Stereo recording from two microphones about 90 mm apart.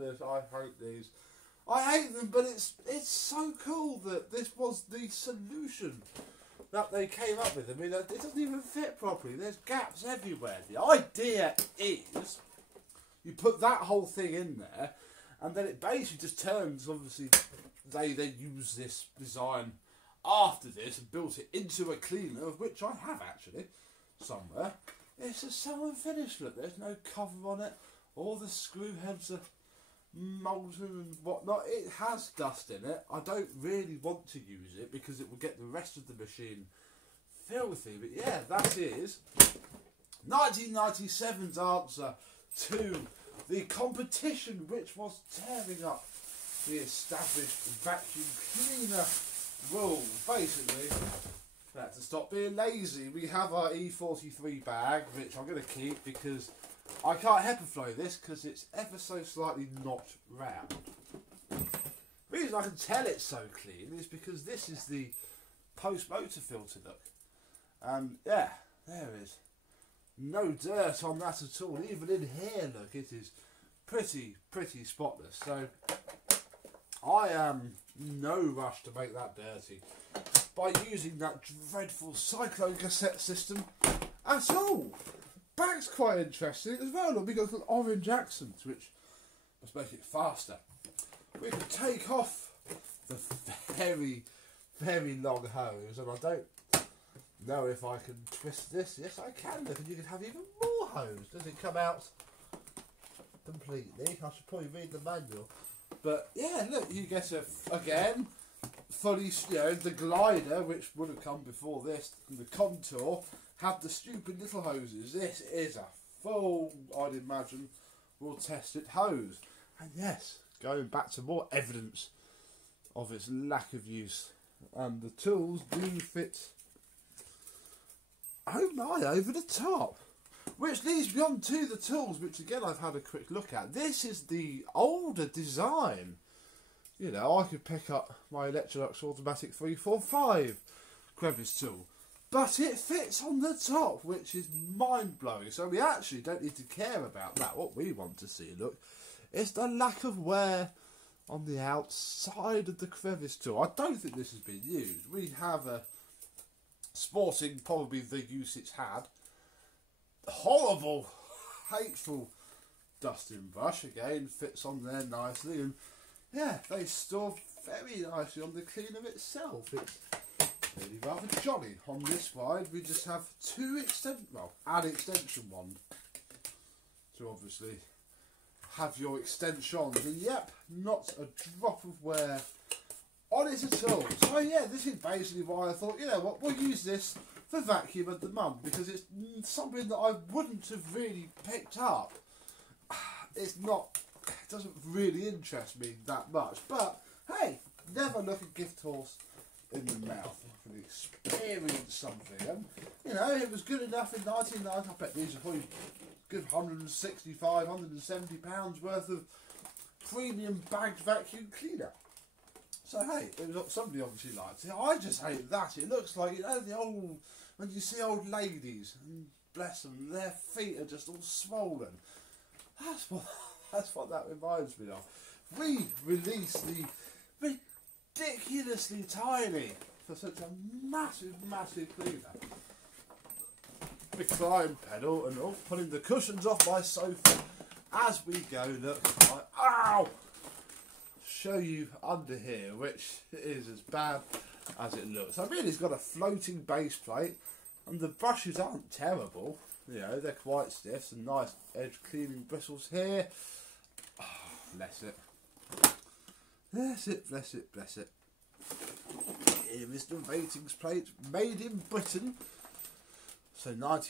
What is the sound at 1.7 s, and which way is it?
Speech, 50° left (ahead or behind).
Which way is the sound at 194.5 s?
35° left (ahead or behind).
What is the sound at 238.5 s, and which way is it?
Speech, 25° left (ahead or behind).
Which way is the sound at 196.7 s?
40° left (ahead or behind).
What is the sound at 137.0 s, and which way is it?
Speech, 45° left (ahead or behind).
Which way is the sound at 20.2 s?
50° left (ahead or behind).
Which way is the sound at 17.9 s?
50° left (ahead or behind).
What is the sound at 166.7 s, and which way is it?
Speech, 25° left (ahead or behind).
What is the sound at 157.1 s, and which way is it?
Speech, 45° left (ahead or behind).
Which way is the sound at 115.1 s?
90° left.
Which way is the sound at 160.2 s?
40° left (ahead or behind).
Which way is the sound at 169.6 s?
30° right (ahead or behind).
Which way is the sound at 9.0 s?
30° left (ahead or behind).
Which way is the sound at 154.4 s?
40° left (ahead or behind).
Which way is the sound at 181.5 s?
35° left (ahead or behind).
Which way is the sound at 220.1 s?
45° left (ahead or behind).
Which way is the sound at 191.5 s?
70° left (ahead or behind).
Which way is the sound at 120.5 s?
60° left (ahead or behind).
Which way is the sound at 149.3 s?
40° left (ahead or behind).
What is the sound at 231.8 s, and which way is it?
Speech, 15° left (ahead or behind).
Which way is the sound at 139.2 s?
30° left (ahead or behind).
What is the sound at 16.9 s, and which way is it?
Speech, 30° left (ahead or behind).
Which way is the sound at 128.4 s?
30° left (ahead or behind).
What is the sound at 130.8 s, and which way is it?
Speech, 45° left (ahead or behind).